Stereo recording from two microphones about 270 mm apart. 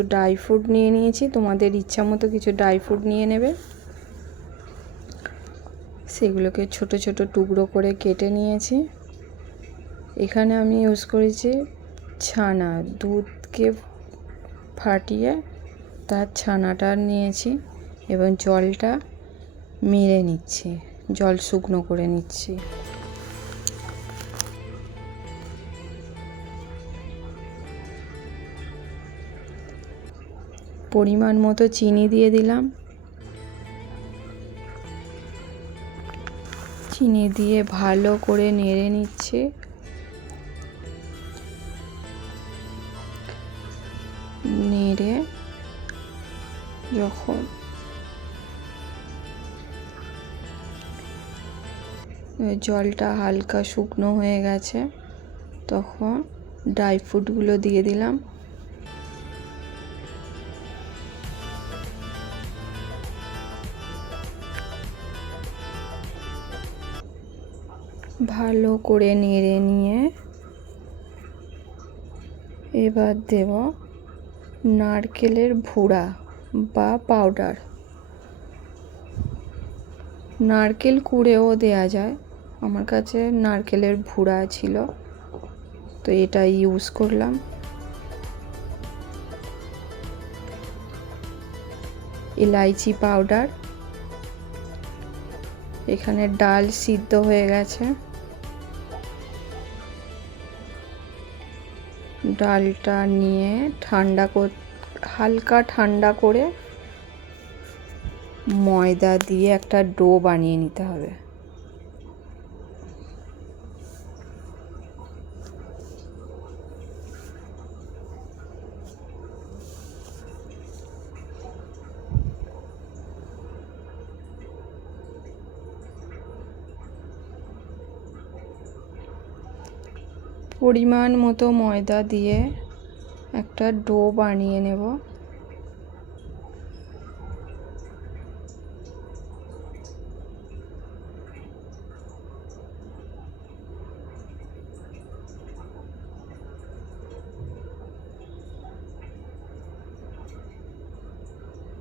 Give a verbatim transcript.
Dry fruit নিয়ে নিয়েছি, তোমাদের ইচ্ছা মতো কিছু ড্রাই ফ্রুট নিয়ে নেবে। সেগুলোকে ছোট ছোট টুকরো করে কেটে নিয়েছি। এখানে আমি ইউজ করেছি ছানা, দুধকে ফাটিয়ে তার ছানাটা নিয়েছি এবং জলটা মেরে নিচ্ছি, জল শুকনো করে নিচ্ছি। পরিমাণ মতো চিনি দিয়ে দিলাম, চিনি দিয়ে ভালো করে নেড়ে নিচ্ছে। নেড়ে যখন জলটা হালকা শুকনো হয়ে গেছে তখন ড্রাই ফ্রুটগুলো দিয়ে দিলাম। ভালো করে নেড়ে নিয়ে এবার দেব নারকেলের ভুড়া বা পাউডার। নারকেল কুড়েও দেয়া যায়, আমার কাছে নারকেলের ভুড়া ছিল তো এটা ইউজ করলাম। ইলাইচি পাউডার, এখানে ডাল সিদ্ধ হয়ে গেছে, ডালটা নিয়ে ঠান্ডা কর হালকা ঠান্ডা করে ময়দা দিয়ে একটা ডো বানিয়ে নিতে হবে। পরিমাণ মতো ময়দা দিয়ে একটা ডো বানিয়ে নেব।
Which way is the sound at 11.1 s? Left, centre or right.
Right.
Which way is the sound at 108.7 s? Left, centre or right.
Right.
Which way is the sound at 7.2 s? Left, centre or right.
Right.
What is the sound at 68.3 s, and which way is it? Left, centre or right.
Speech, right.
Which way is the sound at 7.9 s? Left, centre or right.
Centre.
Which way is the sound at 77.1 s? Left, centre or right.
Centre.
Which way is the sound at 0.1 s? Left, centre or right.
Centre.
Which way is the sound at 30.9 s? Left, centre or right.
Right.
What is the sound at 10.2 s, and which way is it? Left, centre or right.
Speech, centre.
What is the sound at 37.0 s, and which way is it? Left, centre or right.
Speech, centre.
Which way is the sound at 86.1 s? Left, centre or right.
Centre.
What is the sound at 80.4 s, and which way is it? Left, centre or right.
Speech, centre.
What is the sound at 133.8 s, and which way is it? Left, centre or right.
Speech, right.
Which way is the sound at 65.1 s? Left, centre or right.
Centre.